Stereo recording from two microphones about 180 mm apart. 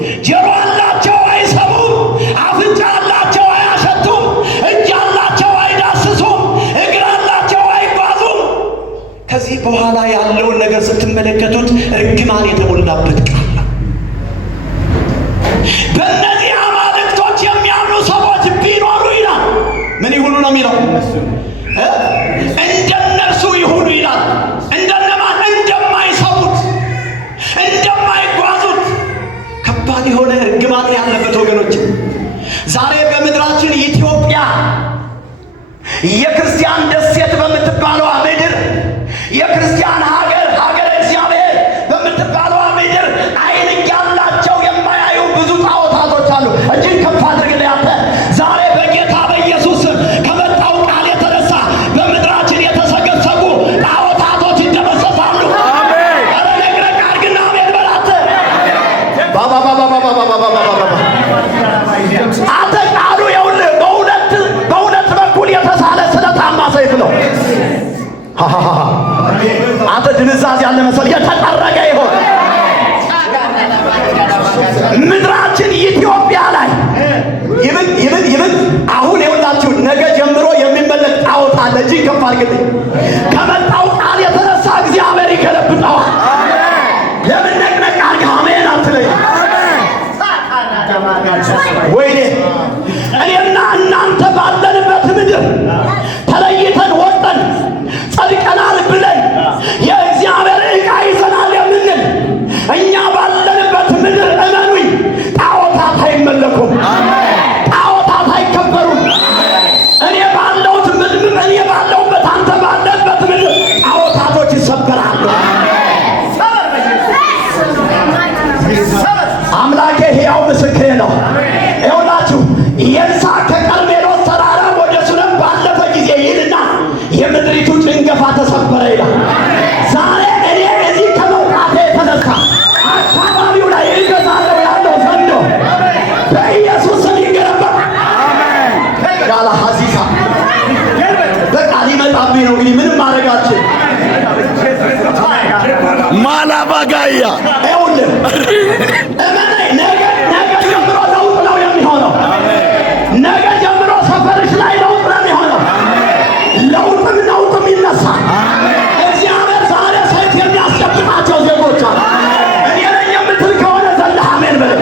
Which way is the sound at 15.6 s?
35° right (ahead or behind).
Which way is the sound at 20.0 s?
35° right (ahead or behind).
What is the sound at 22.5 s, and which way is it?
Music, 35° right (ahead or behind).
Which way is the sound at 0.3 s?
40° right (ahead or behind).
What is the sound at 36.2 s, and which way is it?
Music, 15° right (ahead or behind).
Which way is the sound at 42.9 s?
35° right (ahead or behind).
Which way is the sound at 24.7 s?
35° right (ahead or behind).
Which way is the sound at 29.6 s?
35° right (ahead or behind).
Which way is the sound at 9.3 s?
40° right (ahead or behind).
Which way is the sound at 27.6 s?
35° right (ahead or behind).